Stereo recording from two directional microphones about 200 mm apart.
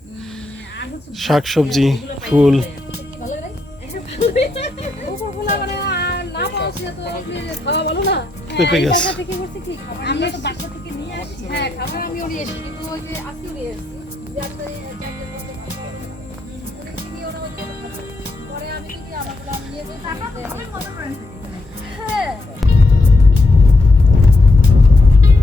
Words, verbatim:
শাকসবজি, ফুল, পেঁপে গাছ।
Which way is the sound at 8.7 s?
Centre (ahead or behind).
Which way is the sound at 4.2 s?
35° left (ahead or behind).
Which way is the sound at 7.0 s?
60° left (ahead or behind).